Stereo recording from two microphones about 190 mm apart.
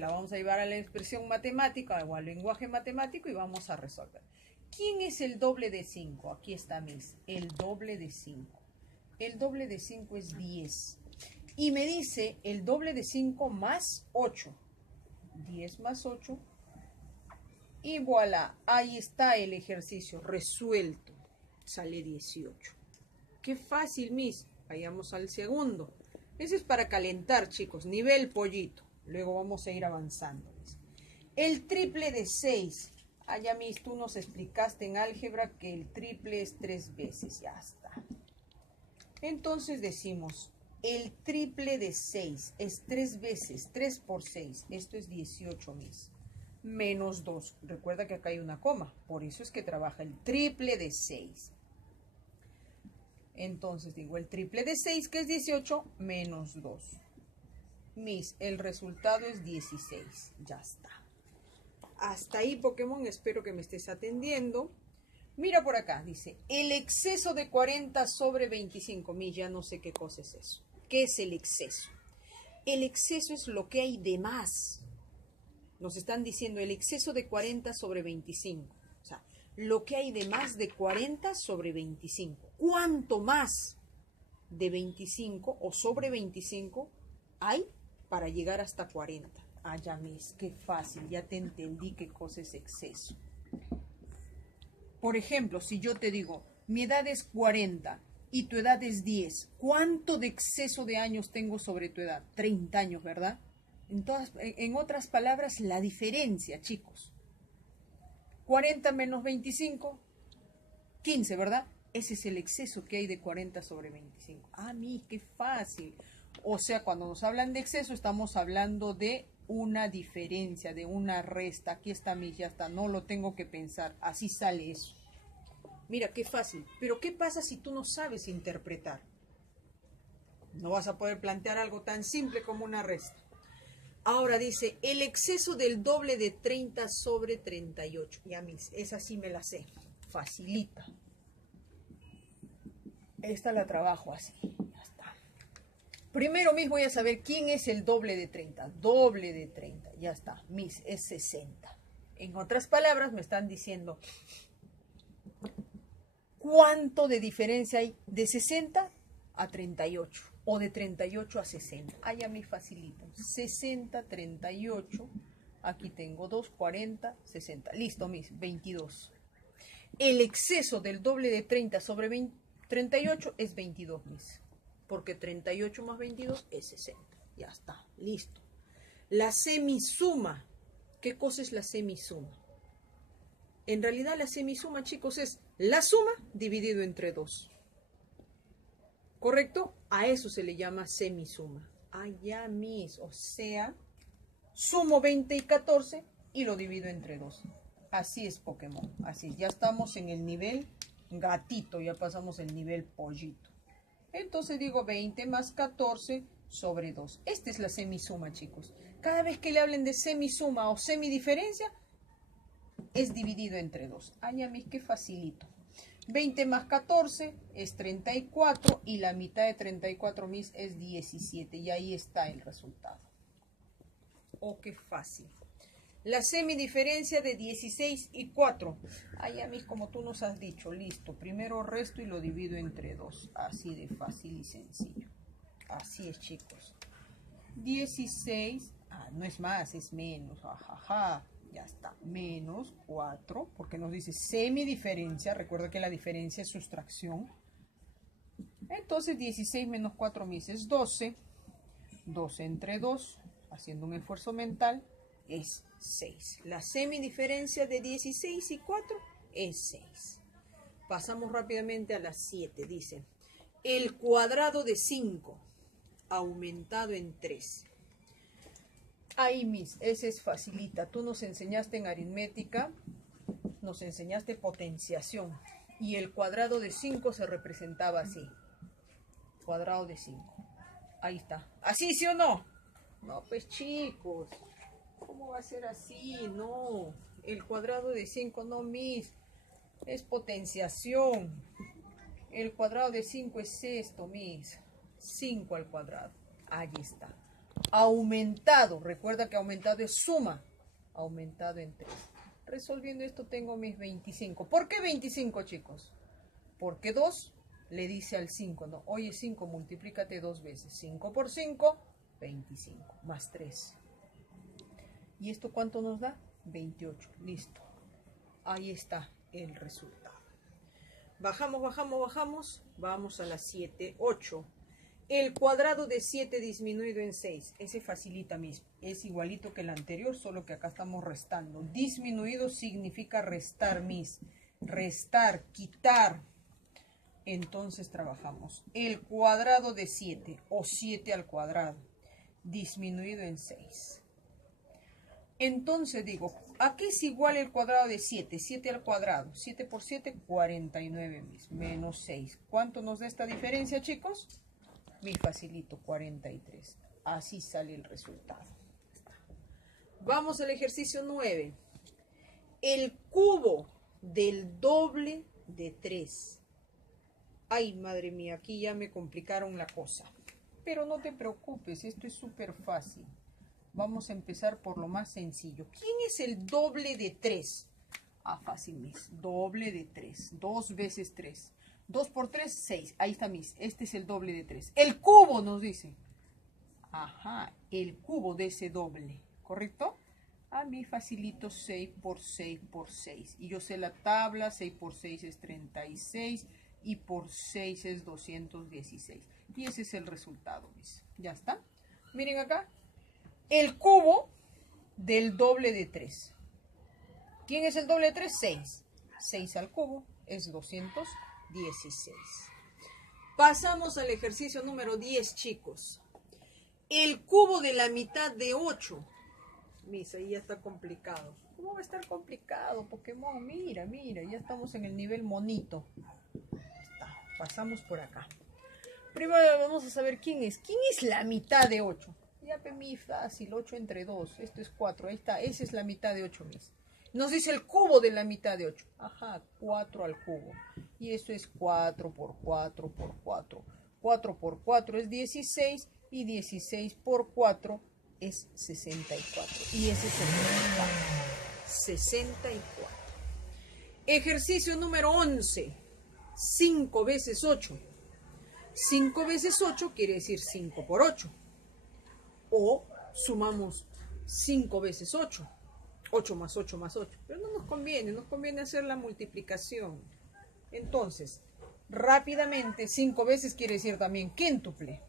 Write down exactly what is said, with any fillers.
La vamos a llevar a la expresión matemática o al lenguaje matemático y vamos a resolver. ¿Quién es el doble de cinco? Aquí está, mis. El doble de cinco. El doble de cinco es diez. Y me dice el doble de cinco más ocho. diez más ocho. Y voilà, ahí está el ejercicio resuelto. Sale dieciocho. Qué fácil, mis. Vayamos al segundo. Ese es para calentar, chicos. Nivel pollito. Luego vamos a ir avanzando. El triple de seis. Ah, ya, mis, tú nos explicaste en álgebra que el triple es tres veces. Ya está. Entonces decimos, el triple de seis es tres veces. tres por seis. Esto es dieciocho, mis. Menos dos. Recuerda que acá hay una coma. Por eso es que trabaja el triple de seis. Entonces digo, el triple de seis, que es dieciocho, menos dos. Mis, el resultado es dieciséis. Ya está. Hasta ahí, Pokémon, espero que me estés atendiendo. Mira por acá, dice, el exceso de cuarenta sobre veinticinco. Mis, ya no sé qué cosa es eso. ¿Qué es el exceso? El exceso es lo que hay de más. Nos están diciendo el exceso de cuarenta sobre veinticinco. O sea, lo que hay de más de cuarenta sobre veinticinco. ¿Cuánto más de veinticinco o sobre veinticinco hay para llegar hasta cuarenta? Ah, ya, mis, qué fácil, ya te entendí qué cosa es exceso. Por ejemplo, si yo te digo, mi edad es cuarenta y tu edad es diez, ¿cuánto de exceso de años tengo sobre tu edad? treinta años, ¿verdad? En, todas, en otras palabras, la diferencia, chicos. cuarenta menos veinticinco, quince, ¿verdad? Ese es el exceso que hay de cuarenta sobre veinticinco. Ah, mi, qué fácil. O sea, cuando nos hablan de exceso, estamos hablando de una diferencia, de una resta. Aquí está, mi, ya está, no lo tengo que pensar. Así sale eso. Mira, qué fácil. Pero ¿qué pasa si tú no sabes interpretar? No vas a poder plantear algo tan simple como una resta. Ahora dice, el exceso del doble de treinta sobre treinta y ocho. Ya, mis, esa sí me la sé. Facilita. Esta la trabajo así. Ya está. Primero, mis, voy a saber quién es el doble de treinta. Doble de treinta. Ya está. Mis, es sesenta. En otras palabras, me están diciendo, ¿cuánto de diferencia hay de sesenta a treinta y ocho? O de treinta y ocho a sesenta. Ah, ya me facilita. sesenta, treinta y ocho. Aquí tengo dos, cuarenta, sesenta. Listo, mis, veintidós. El exceso del doble de treinta sobre veinte, treinta y ocho es veintidós, mis. Porque treinta y ocho más veintidós es sesenta. Ya está, listo. La semisuma. ¿Qué cosa es la semisuma? En realidad la semisuma, chicos, es la suma dividido entre dos. ¿Correcto? A eso se le llama semisuma. Ah, ya, mis. O sea, sumo veinte y catorce y lo divido entre dos. Así es, Pokémon. Así es. Ya estamos en el nivel gatito. Ya pasamos el nivel pollito. Entonces digo veinte más catorce sobre dos. Esta es la semisuma, chicos. Cada vez que le hablen de semisuma o semidiferencia, es dividido entre dos. Ah, ya, mis, qué facilito. veinte más catorce es treinta y cuatro y la mitad de treinta y cuatro, mis, es diecisiete. Y ahí está el resultado. Oh, qué fácil. La semidiferencia de dieciséis y cuatro. Ay, a mí, como tú nos has dicho, listo. Primero resto y lo divido entre dos. Así de fácil y sencillo. Así es, chicos. dieciséis, ah, no es más, es menos. Ajaja, ya está. Menos cuatro, porque nos dice semidiferencia. Recuerda que la diferencia es sustracción. Entonces dieciséis menos cuatro me dice es doce. doce entre dos, haciendo un esfuerzo mental, es seis. La semidiferencia de dieciséis y cuatro es seis. Pasamos rápidamente a las siete. Dice, el cuadrado de cinco aumentado en tres. Ahí, mis, ese es facilita. Tú nos enseñaste en aritmética, nos enseñaste potenciación. Y el cuadrado de cinco se representaba así. Cuadrado de cinco. Ahí está. ¿Así, sí o no? No, pues chicos, ¿cómo va a ser así? No, el cuadrado de cinco no, mis, es potenciación. El cuadrado de cinco es esto, mis, cinco al cuadrado. Allí está. Aumentado, recuerda que aumentado es suma. Aumentado en tres. Resolviendo esto tengo mis veinticinco. ¿Por qué veinticinco, chicos? Porque dos le dice al cinco, ¿no? Oye, cinco, multiplícate dos veces. cinco por cinco, veinticinco. Más tres. ¿Y esto cuánto nos da? veintiocho. Listo. Ahí está el resultado. Bajamos, bajamos, bajamos. Vamos a las siete, ocho. El cuadrado de siete disminuido en seis. Ese facilita mismo. Es igualito que el anterior, solo que acá estamos restando. Disminuido significa restar, mis. Restar, quitar. Entonces trabajamos el cuadrado de siete o siete al cuadrado disminuido en seis. Entonces digo, ¿a qué es igual el cuadrado de siete? siete al cuadrado. siete por siete, cuarenta y nueve, mis, menos seis. ¿Cuánto nos da esta diferencia, chicos? Mi facilito, cuarenta y tres. Así sale el resultado. Vamos al ejercicio nueve. El cubo del doble de tres. Ay, madre mía, aquí ya me complicaron la cosa. Pero no te preocupes, esto es súper fácil. Vamos a empezar por lo más sencillo. ¿Quién es el doble de tres? Ah, fácil, mis. Doble de tres. dos veces tres. dos por tres, seis. Ahí está, mis. Este es el doble de tres. El cubo nos dice. Ajá, el cubo de ese doble. ¿Correcto? A mí facilito seis por seis por seis. Y yo sé la tabla, seis por seis es treinta y seis. Y por seis es doscientos dieciséis. Y ese es el resultado, ¿ves? Ya está. Miren acá. El cubo del doble de tres. ¿Quién es el doble de tres? seis. seis al cubo es doscientos dieciséis. Pasamos al ejercicio número diez, chicos. El cubo de la mitad de ocho. Mis, ahí ya está complicado. ¿Cómo va a estar complicado, Pokémon? Mira, mira, ya estamos en el nivel monito. Pasamos por acá. Primero vamos a saber quién es. ¿Quién es la mitad de ocho? Ya, mi fácil, ocho entre dos. Esto es cuatro. Ahí está. Esa es la mitad de ocho, mis. Nos dice el cubo de la mitad de ocho. Ajá, cuatro al cubo. Y eso es cuatro por cuatro por cuatro. cuatro por cuatro es dieciséis. Y dieciséis por cuatro es sesenta y cuatro. Y ese es el resultado. sesenta y cuatro. Ejercicio número once. cinco veces ocho. cinco veces ocho quiere decir cinco por ocho. O sumamos cinco veces ocho. ocho más ocho más ocho. Pero no nos conviene, nos conviene hacer la multiplicación. Entonces, rápidamente, cinco veces quiere decir también quíntuple.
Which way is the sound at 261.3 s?
50° right (ahead or behind).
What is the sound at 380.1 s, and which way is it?
Speech, 45° right (ahead or behind).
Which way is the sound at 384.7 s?
45° right (ahead or behind).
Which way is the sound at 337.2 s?
50° right (ahead or behind).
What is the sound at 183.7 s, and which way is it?
A woman's voice, 60° right (ahead or behind).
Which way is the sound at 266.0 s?
50° right (ahead or behind).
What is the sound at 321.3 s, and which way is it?
Speech, 55° right (ahead or behind).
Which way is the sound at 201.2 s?
55° right (ahead or behind).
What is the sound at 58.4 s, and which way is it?
A woman's voice, 45° right (ahead or behind).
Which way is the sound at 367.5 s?
50° right (ahead or behind).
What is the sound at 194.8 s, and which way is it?
A woman's voice, 55° right (ahead or behind).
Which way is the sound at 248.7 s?
40° right (ahead or behind).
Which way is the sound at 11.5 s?
50° right (ahead or behind).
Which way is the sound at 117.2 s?
50° right (ahead or behind).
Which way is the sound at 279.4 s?
45° right (ahead or behind).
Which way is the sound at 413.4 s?
55° right (ahead or behind).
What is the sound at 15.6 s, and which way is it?
Speech, 50° right (ahead or behind).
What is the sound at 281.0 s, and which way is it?
Speech, 45° right (ahead or behind).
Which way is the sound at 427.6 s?
45° right (ahead or behind).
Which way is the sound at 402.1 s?
50° right (ahead or behind).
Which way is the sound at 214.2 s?
50° right (ahead or behind).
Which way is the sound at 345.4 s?
50° right (ahead or behind).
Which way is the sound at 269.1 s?
60° right (ahead or behind).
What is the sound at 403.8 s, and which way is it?
Babbling, 45° right (ahead or behind).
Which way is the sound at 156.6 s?
45° right (ahead or behind).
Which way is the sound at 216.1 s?
50° right (ahead or behind).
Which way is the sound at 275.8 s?
55° right (ahead or behind).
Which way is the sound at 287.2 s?
60° right (ahead or behind).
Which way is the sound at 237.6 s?
45° right (ahead or behind).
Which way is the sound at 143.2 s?
50° right (ahead or behind).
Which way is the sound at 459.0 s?
55° right (ahead or behind).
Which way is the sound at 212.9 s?
55° right (ahead or behind).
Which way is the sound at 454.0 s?
55° right (ahead or behind).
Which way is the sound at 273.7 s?
45° right (ahead or behind).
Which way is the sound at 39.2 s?
50° right (ahead or behind).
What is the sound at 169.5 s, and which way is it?
A woman's voice, 55° right (ahead or behind).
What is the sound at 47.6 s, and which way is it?
A woman's voice, 50° right (ahead or behind).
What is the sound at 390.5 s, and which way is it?
A woman's voice, 40° right (ahead or behind).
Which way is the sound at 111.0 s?
45° right (ahead or behind).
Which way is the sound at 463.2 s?
50° right (ahead or behind).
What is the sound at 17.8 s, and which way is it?
Speech, 45° right (ahead or behind).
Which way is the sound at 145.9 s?
55° right (ahead or behind).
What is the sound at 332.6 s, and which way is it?
A woman's voice, 45° right (ahead or behind).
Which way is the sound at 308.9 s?
55° right (ahead or behind).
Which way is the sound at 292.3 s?
45° right (ahead or behind).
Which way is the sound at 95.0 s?
45° right (ahead or behind).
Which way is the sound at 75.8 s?
45° right (ahead or behind).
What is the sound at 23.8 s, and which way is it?
Speech, 60° right (ahead or behind).